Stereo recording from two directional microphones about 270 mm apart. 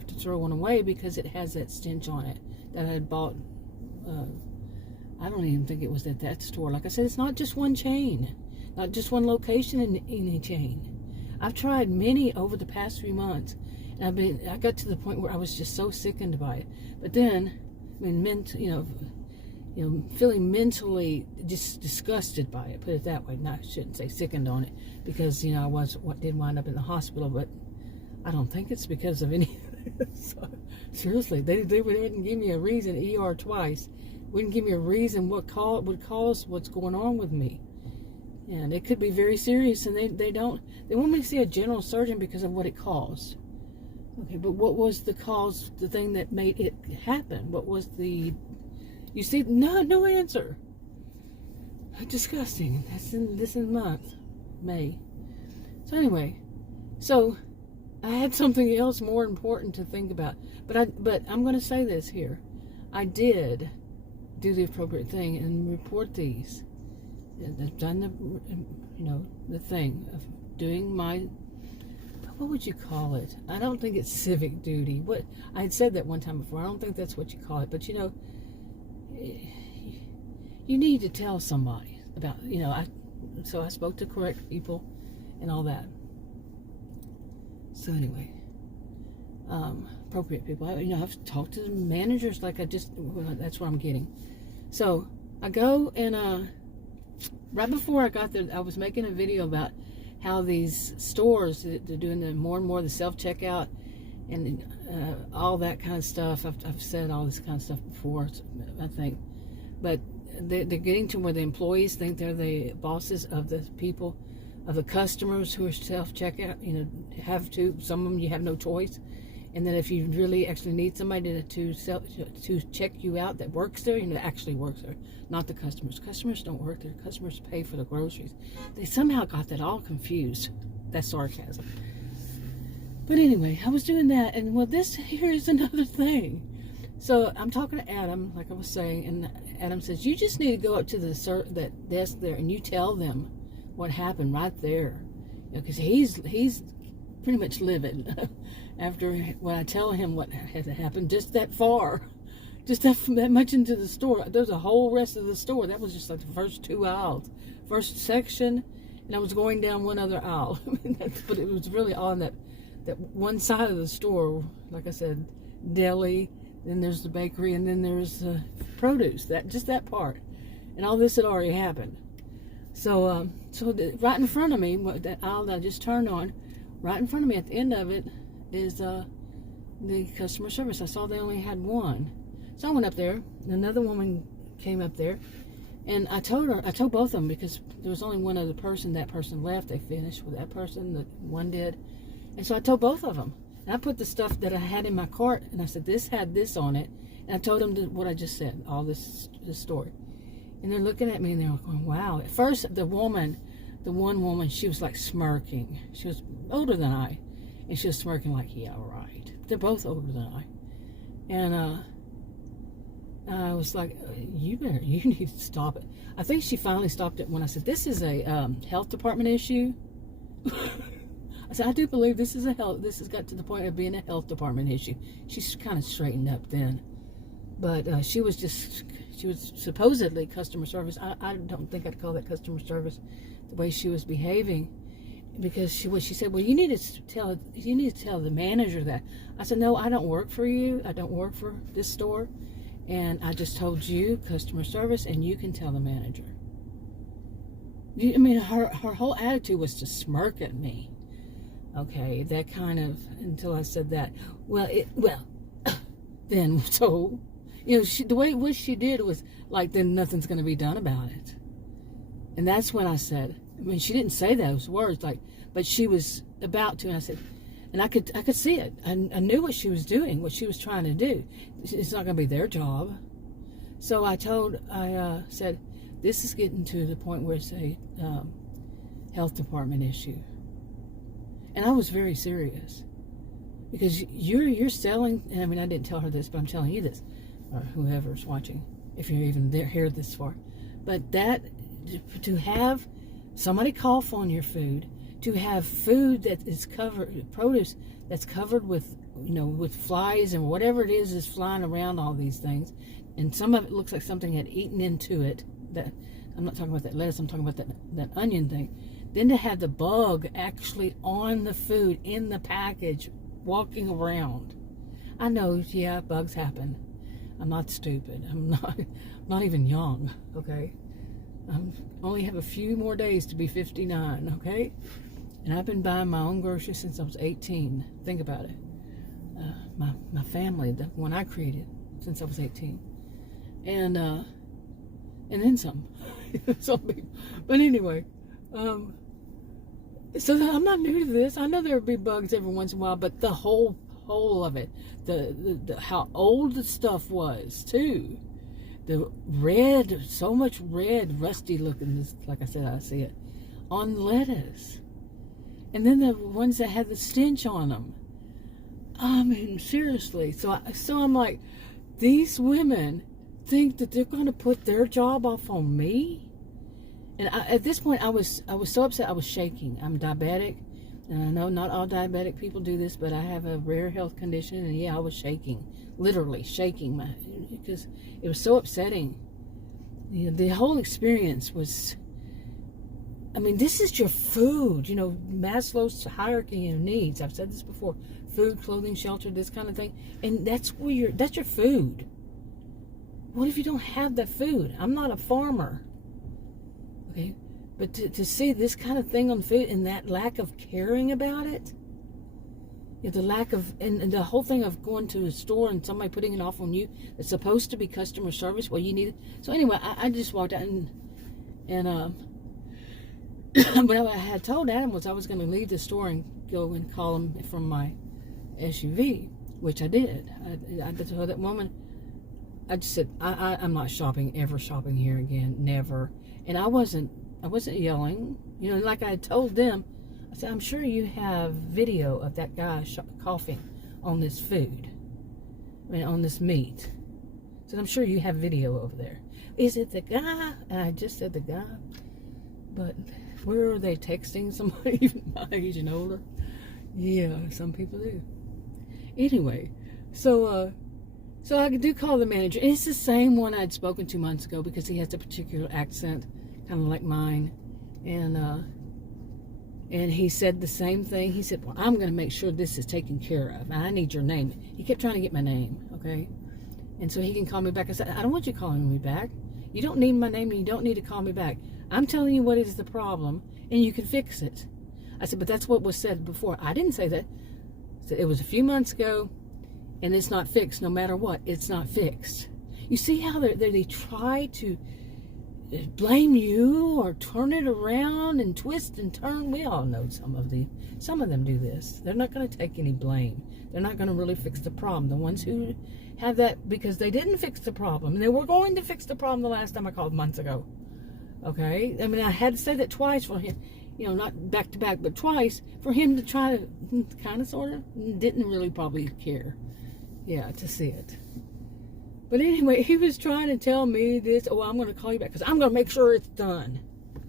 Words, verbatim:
to throw one away because it has that stench on it that I had bought. Uh, I don't even think it was at that store. Like I said, it's not just one chain, not just one location in any chain. I've tried many over the past few months, and I've been. I got to the point where I was just so sickened by it. But then, I mean, ment, you know, you know, feeling mentally just disgusted by it. Put it that way. No, I shouldn't say sickened on it, because you know I was what did wind up in the hospital, but I don't think it's because of any. So, seriously, they they wouldn't give me a reason. E R twice, wouldn't give me a reason what call would cause what's going on with me, and it could be very serious. And they they don't they want me to see a general surgeon because of what it caused. Okay, but what was the cause? The thing that made it happen? What was the? You see, no no answer. Disgusting. That's in this in month, May. So anyway, so. I had something else more important to think about, but I but I'm going to say this here. I did do the appropriate thing and report these. I've done the you know the thing of doing my, what would you call it? I don't think it's civic duty. What I had said that one time before. I don't think that's what you call it, but you know, you need to tell somebody about you know. I so I spoke to correct people and all that. So anyway, um, appropriate people. I, you know, I've talked to the managers like I just, well, that's what I'm getting. So I go and uh, right before I got there, I was making a video about how these stores, they're doing the more and more the self-checkout and uh, all that kind of stuff. I've, I've said all this kind of stuff before, I think. But they're, they're getting to where the employees think they're the bosses of the people, of the customers who are self-checkout, you know, have to, some of them you have no choice. And then if you really actually need somebody to to, self, to check you out that works there, you know, that actually works there, not the customers. Customers don't work there. Customers pay for the groceries. They somehow got that all confused. That's sarcasm. But anyway, I was doing that, and well, this here is another thing. So I'm talking to Adam, like I was saying, and Adam says, you just need to go up to the that desk there and you tell them what happened right there, because you know, he's he's pretty much livid after when I tell him what had happened. Just that far, just that that much into the store. There's a whole rest of the store. That was just like the first two aisles, first section, and I was going down one other aisle. But it was really on that that one side of the store. Like I said, deli. Then there's the bakery, and then there's uh, produce. That just that part, and all this had already happened. So, um, so the, right in front of me, that aisle that I just turned on, right in front of me at the end of it is uh, the customer service. I saw they only had one. So I went up there, and another woman came up there, and I told her, I told both of them, because there was only one other person. That person left. They finished with that person. The one did. And so I told both of them. And I put the stuff that I had in my cart, and I said, this had this on it. And I told them what I just said, all this, this story. And they're looking at me and they're going, wow. At first, the woman, the one woman, she was like smirking. She was older than I. And she was smirking like, yeah, right. They're both older than I. And uh, I was like, you better, you need to stop it. I think she finally stopped it when I said, this is a um, health department issue. I said, I do believe this is a health, this has got to the point of being a health department issue. She's kind of straightened up then. But uh, she was just, she was supposedly customer service. I, I don't think I'd call that customer service, the way she was behaving. Because she was, she said, well, you need to tell, you need to tell the manager that. I said, no, I don't work for you. I don't work for this store. And I just told you customer service, and you can tell the manager. You, I mean, her, her whole attitude was to smirk at me. Okay, that kind of, until I said that. Well, it, well, then, so... You know, she, the way what she did was like, then nothing's going to be done about it. And that's when I said, I mean, she didn't say those words, like, but she was about to, and I said, and I could, I could see it. I, I knew what she was doing, what she was trying to do. It's not going to be their job. So I told, I uh, said, this is getting to the point where it's a um, health department issue. And I was very serious. Because you're, you're selling, and I mean, I didn't tell her this, but I'm telling you this, or whoever's watching, if you're even there, here this far. But that, to have somebody cough on your food, to have food that is covered, produce that's covered with, you know, with flies and whatever it is is flying around all these things, and some of it looks like something had eaten into it. That I'm not talking about that lettuce, I'm talking about that, that onion thing. Then to have the bug actually on the food, in the package, walking around. I know, yeah, bugs happen. I'm not stupid. I'm not, not even young, okay? I only have a few more days to be fifty-nine, okay? And I've been buying my own groceries since I was eighteen. Think about it. Uh, my, my family, the one I created, since I was eighteen. And, uh, and then some. some people. But anyway, um, so I'm not new to this. I know there'll be bugs every once in a while, but the whole whole of it, the, the, the how old the stuff was too, the red, so much red, rusty looking. This, like I said, I see it on lettuce, and then the ones that had the stench on them. I mean, seriously. So, I, so I'm like, these women think that they're going to put their job off on me. And I, at this point, I was I was so upset. I was shaking. I'm diabetic, and I know not all diabetic people do this, but I have a rare health condition, and yeah, I was shaking, literally shaking, my because it was so upsetting. You know, the whole experience was. I mean, this is your food. You know, Maslow's hierarchy of needs. I've said this before: food, clothing, shelter, this kind of thing, and that's where your that's your food. What if you don't have that food? I'm not a farmer. Okay, but to, to see this kind of thing on food and that lack of caring about it, you know, the lack of, and, and the whole thing of going to a store and somebody putting it off on you, that's supposed to be customer service, well, you need it. So anyway, I, I just walked out and, and um, what I had told Adam was I was going to leave the store and go and call him from my S U V, which I did. I, I told that woman, I just said, I, I, I'm not shopping, ever shopping here again, never. And I wasn't, I wasn't yelling, you know, like I had told them. I said, I'm sure you have video of that guy sh coughing on this food, I mean, on this meat. So I'm sure you have video over there. Is it the guy? And I just said the guy, but where are they texting somebody even my age and older? Yeah, some people do. Anyway, so, uh, So I do call the manager. And it's the same one I'd spoken two months ago because he has a particular accent, kind of like mine. And uh, and he said the same thing. He said, well, I'm going to make sure this is taken care of. I need your name. He kept trying to get my name, okay? And so he can call me back. I said, I don't want you calling me back. You don't need my name and you don't need to call me back. I'm telling you what is the problem and you can fix it. I said, but that's what was said before. I didn't say that. I said, it was a few months ago. And it's not fixed, no matter what. It's not fixed. You see how they they try to blame you or turn it around and twist and turn. We all know some of the some of them do this. They're not going to take any blame. They're not going to really fix the problem. The ones who have that because they didn't fix the problem, and they were going to fix the problem the last time I called months ago. Okay, I mean I had to say that twice for him. You know, not back to back, but twice for him to try to kind of sort of didn't really probably care. Yeah, to see it. But anyway, he was trying to tell me this, oh, I'm going to call you back because I'm going to make sure it's done.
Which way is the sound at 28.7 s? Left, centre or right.
Centre.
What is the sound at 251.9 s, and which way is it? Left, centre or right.
Speech, left.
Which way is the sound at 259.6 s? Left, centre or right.
Centre.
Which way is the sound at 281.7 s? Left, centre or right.
Centre.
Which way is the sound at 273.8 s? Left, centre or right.
Left.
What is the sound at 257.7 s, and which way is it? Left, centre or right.
Speech, centre.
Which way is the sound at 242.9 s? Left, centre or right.
Centre.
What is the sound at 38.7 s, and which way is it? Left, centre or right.
Speech, centre.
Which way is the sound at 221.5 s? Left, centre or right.
Centre.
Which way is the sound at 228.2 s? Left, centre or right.
Centre.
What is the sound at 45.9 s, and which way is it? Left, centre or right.
Speech, left.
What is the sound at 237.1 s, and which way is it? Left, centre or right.
Speech, centre.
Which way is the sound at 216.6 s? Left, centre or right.
Centre.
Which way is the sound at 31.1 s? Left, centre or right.
Centre.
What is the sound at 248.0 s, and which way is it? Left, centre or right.
Speech, centre.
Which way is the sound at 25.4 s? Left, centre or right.
Left.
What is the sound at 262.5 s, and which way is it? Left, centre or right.
Speech, centre.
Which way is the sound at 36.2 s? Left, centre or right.
Centre.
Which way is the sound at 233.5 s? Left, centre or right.
Left.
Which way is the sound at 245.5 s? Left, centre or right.
Centre.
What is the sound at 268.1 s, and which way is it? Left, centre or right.
Speech, left.